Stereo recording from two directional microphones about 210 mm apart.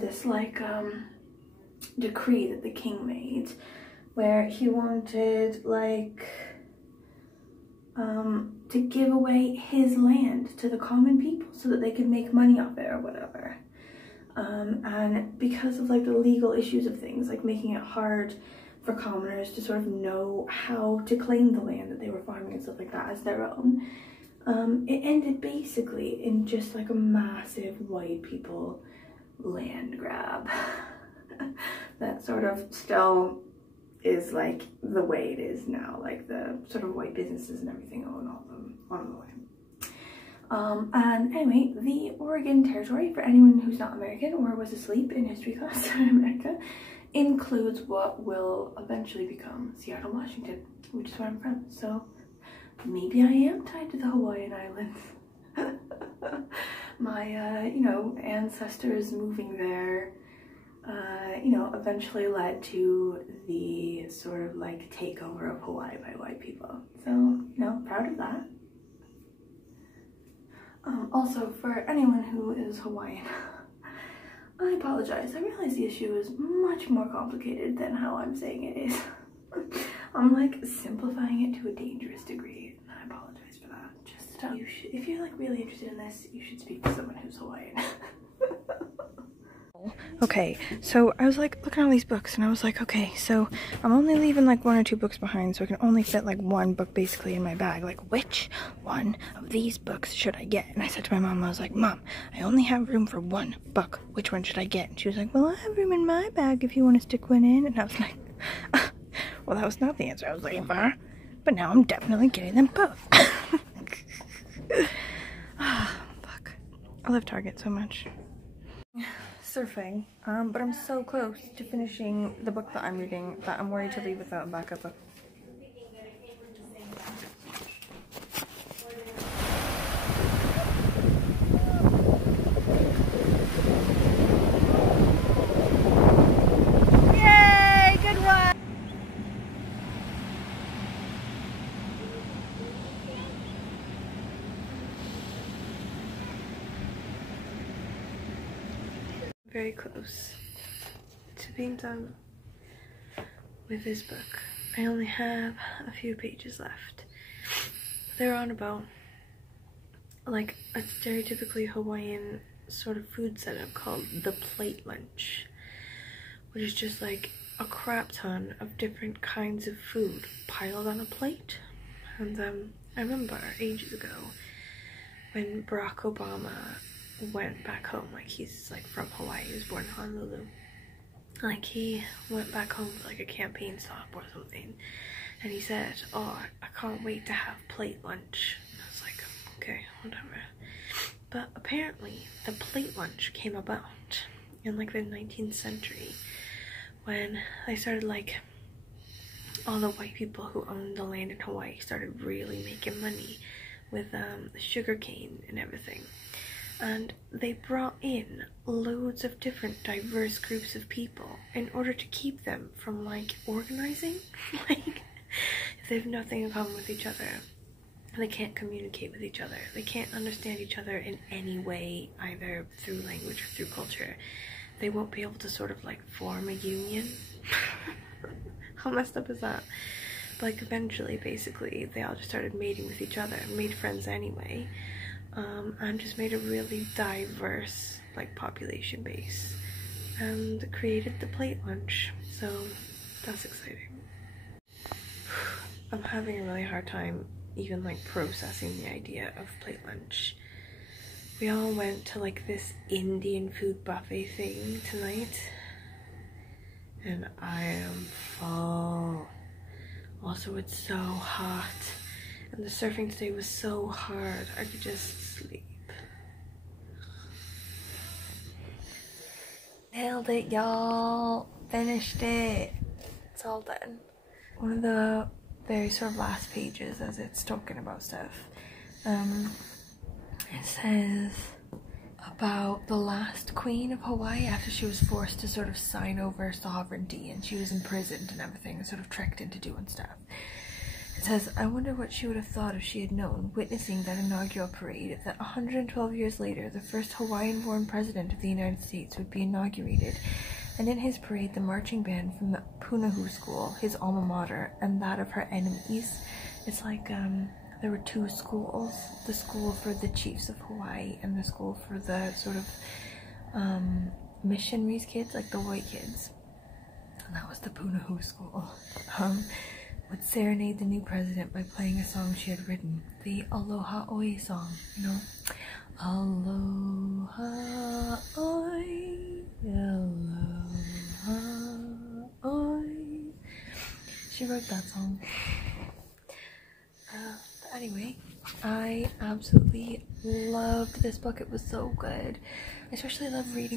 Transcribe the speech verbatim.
this like um decree that the king made, where he wanted like um to give away his land to the common people so that they could make money off it or whatever. Um, and because of like the legal issues of things, like making it hard for commoners to sort of know how to claim the land that they were farming and stuff like that as their own, um, it ended basically in just like a massive white people land grab. That sort of still is like the way it is now, like the sort of white businesses and everything own all them on the land. Um, and anyway, the Oregon Territory, for anyone who's not American or was asleep in history class in America, includes what will eventually become Seattle, Washington, which is where I'm from. So maybe I am tied to the Hawaiian Islands. My, uh, you know, ancestors moving there, uh, you know, eventually led to the sort of like takeover of Hawaii by white people. So, you know, proud of that. Um, also, for anyone who is Hawaiian, I apologize. I realize the issue is much more complicated than how I'm saying it is. I'm like simplifying it to a dangerous degree, and I apologize for that. Just uh, you should, if you're like really interested in this, you should speak to someone who's Hawaiian. Okay, so I was like looking at all these books and I was like, okay, so I'm only leaving like one or two books behind, so I can only fit like one book basically in my bag. Like, which one of these books should I get? And I said to my mom, I was like, Mom, I only have room for one book. Which one should I get? And she was like, well, I have room in my bag if you want to stick one in. And I was like, well, that was not the answer I was looking for. But now I'm definitely getting them both. Ah, fuck. I love Target so much. Surfing, um, but I'm so close to finishing the book that I'm reading that I'm worried to leave without a backup book. Yay! Good one! Very close to being done with this book. I only have a few pages left. They're on about like a stereotypically Hawaiian sort of food setup called the plate lunch, which is just like a crap ton of different kinds of food piled on a plate. And um, I remember ages ago when Barack Obama went back home, like he's like from Hawaii, he was born in Honolulu, Like, he went back home for like a campaign stop or something, and he said, oh, I can't wait to have plate lunch. And I was like, okay, whatever. But apparently the plate lunch came about in like the nineteenth century, when they started, like, all the white people who owned the land in Hawaii started really making money with um, sugar cane and everything. And they brought in loads of different diverse groups of people in order to keep them from, like, organizing. Like, if they have nothing in common with each other, they can't communicate with each other, they can't understand each other in any way, either through language or through culture, they won't be able to sort of, like, form a union. How messed up is that? But, like, eventually, basically, they all just started mating with each other and made friends anyway. Um, and just made a really diverse, like, population base, and created the plate lunch. So that's exciting. I'm having a really hard time even, like, processing the idea of plate lunch. We all went to, like, this Indian food buffet thing tonight, and I am full. Also, it's so hot. And the surfing today was so hard, I could just sleep. Nailed it, y'all. Finished it. It's all done. One of the very sort of last pages as it's talking about stuff. Um, it says about the last queen of Hawaii after she was forced to sort of sign over sovereignty and she was imprisoned and everything and sort of tricked into doing stuff. It says, I wonder what she would have thought if she had known, witnessing that inaugural parade, that one hundred twelve years later, the first Hawaiian-born president of the United States would be inaugurated, and in his parade, the marching band from the Punahou School, his alma mater, and that of her enemies. It's like, um, there were two schools, the school for the chiefs of Hawaii and the school for the sort of, um, missionaries kids, like the white kids. And that was the Punahou School. Um... would serenade the new president by playing a song she had written, the Aloha Oi song, you know? Aloha Oi, Aloha Oi. She wrote that song. Uh, but anyway, I absolutely loved this book. It was so good. I especially love reading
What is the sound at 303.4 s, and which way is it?
A woman's voice, 15° left (ahead or behind).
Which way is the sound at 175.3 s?
Centre (ahead or behind).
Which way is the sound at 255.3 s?
5° left (ahead or behind).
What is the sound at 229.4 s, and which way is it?
Speech, centre (ahead or behind).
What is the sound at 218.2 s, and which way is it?
Speech, 5° left (ahead or behind).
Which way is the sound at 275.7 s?
5° left (ahead or behind).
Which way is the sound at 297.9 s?
5° left (ahead or behind).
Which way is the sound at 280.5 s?
5° left (ahead or behind).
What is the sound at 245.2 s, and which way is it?
Speech, centre (ahead or behind).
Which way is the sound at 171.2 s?
10° left (ahead or behind).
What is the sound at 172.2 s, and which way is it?
Speech, 5° right (ahead or behind).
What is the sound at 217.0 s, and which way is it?
Speech, 5° right (ahead or behind).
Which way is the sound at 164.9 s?
10° left (ahead or behind).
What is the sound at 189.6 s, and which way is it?
A woman's voice, 5° left (ahead or behind).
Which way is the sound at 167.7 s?
Centre (ahead or behind).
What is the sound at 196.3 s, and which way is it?
Speech, 5° left (ahead or behind).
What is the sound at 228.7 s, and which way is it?
Dog, 5° left (ahead or behind).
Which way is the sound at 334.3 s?
5° left (ahead or behind).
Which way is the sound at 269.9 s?
5° left (ahead or behind).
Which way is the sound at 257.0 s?
5° left (ahead or behind).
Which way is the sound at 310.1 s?
5° left (ahead or behind).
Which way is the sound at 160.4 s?
5° left (ahead or behind).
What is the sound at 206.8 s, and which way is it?
Speech, 5° left (ahead or behind).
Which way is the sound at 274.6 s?
10° left (ahead or behind).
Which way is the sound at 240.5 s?
5° left (ahead or behind).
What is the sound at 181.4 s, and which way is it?
Speech, 10° left (ahead or behind).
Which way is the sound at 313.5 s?
5° left (ahead or behind).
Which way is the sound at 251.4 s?
Centre (ahead or behind).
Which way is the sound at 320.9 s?
5° left (ahead or behind).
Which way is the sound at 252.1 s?
5° left (ahead or behind).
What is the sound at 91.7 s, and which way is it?
Speech, centre (ahead or behind).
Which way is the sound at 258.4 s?
5° left (ahead or behind).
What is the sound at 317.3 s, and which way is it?
A woman's voice, 5° left (ahead or behind).